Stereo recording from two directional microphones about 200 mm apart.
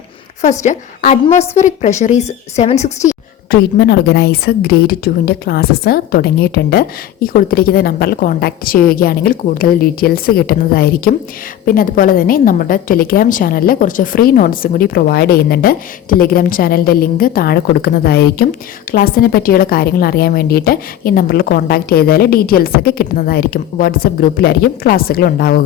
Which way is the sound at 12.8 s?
50° left (ahead or behind).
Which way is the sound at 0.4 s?
35° left (ahead or behind).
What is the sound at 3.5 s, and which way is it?
A woman's voice, 50° left (ahead or behind).